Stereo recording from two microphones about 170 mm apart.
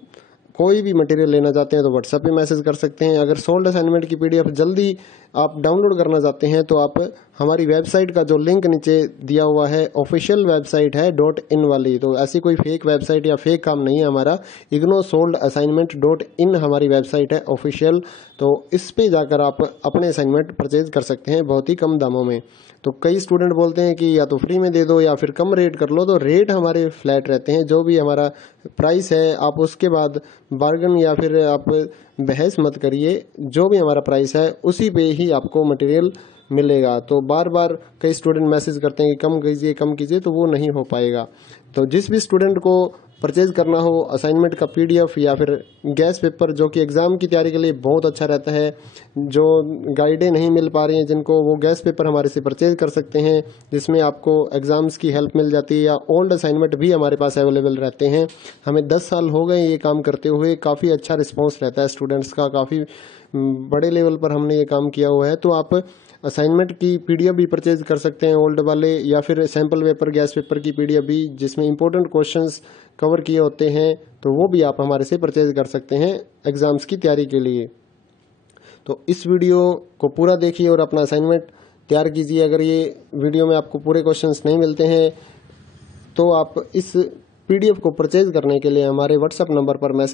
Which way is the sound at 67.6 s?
35° left (ahead or behind).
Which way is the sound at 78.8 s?
40° left (ahead or behind).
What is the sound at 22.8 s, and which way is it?
A man's voice, 40° left (ahead or behind).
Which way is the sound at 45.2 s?
35° left (ahead or behind).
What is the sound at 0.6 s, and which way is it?
A man's voice, 50° left (ahead or behind).